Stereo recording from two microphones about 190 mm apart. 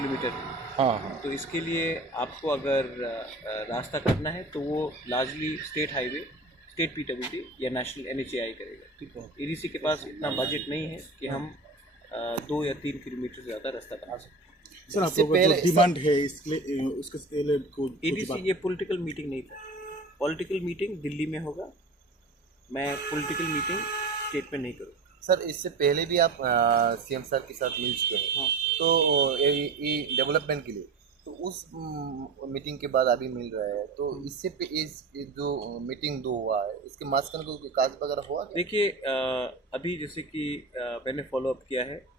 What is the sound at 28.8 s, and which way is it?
Speech, 55° right (ahead or behind).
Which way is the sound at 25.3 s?
50° right (ahead or behind).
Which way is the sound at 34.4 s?
55° right (ahead or behind).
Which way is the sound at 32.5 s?
55° right (ahead or behind).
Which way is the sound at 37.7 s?
50° right (ahead or behind).